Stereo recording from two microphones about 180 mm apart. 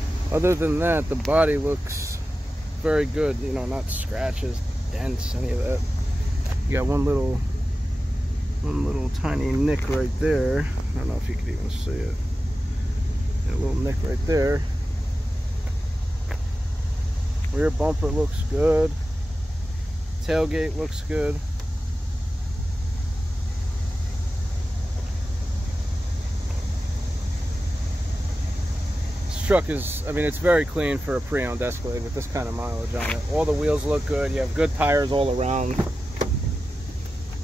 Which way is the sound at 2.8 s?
5° right (ahead or behind).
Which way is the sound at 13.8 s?
20° right (ahead or behind).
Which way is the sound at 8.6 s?
5° right (ahead or behind).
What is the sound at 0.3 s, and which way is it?
Speech, 15° right (ahead or behind).